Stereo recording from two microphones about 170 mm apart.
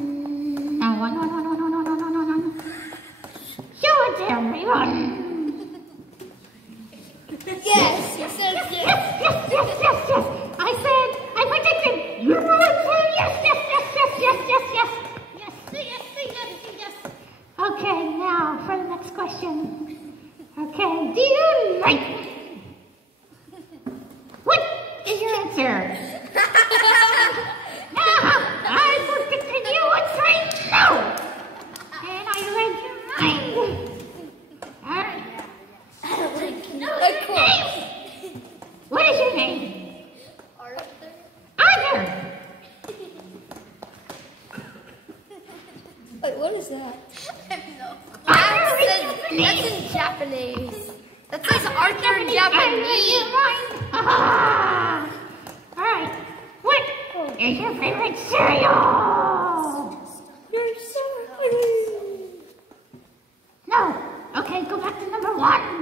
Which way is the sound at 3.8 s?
10° right (ahead or behind).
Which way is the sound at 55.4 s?
10° right (ahead or behind).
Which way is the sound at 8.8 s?
10° right (ahead or behind).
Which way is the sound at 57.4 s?
10° right (ahead or behind).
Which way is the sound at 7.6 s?
30° left (ahead or behind).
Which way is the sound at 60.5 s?
35° left (ahead or behind).